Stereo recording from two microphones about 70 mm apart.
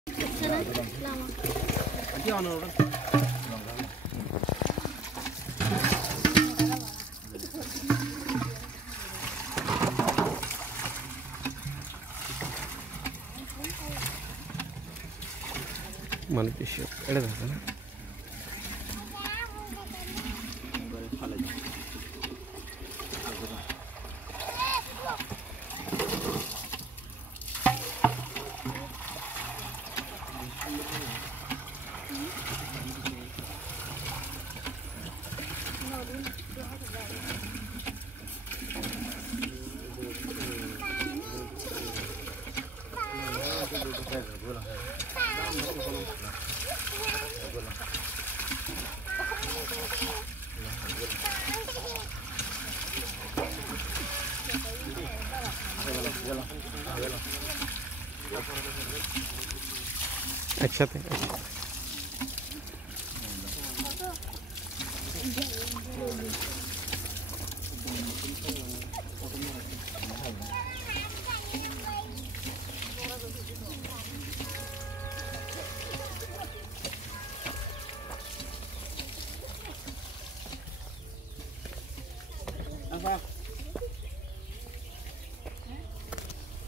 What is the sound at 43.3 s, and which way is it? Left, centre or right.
Water, left.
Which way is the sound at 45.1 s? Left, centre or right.
Left.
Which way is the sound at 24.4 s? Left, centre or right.
Left.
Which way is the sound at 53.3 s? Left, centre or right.
Left.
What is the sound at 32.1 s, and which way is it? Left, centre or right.
Trickle, left.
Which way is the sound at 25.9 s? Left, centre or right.
Left.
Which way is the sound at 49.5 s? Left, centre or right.
Left.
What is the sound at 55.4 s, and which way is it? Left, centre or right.
Water, left.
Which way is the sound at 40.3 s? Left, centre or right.
Left.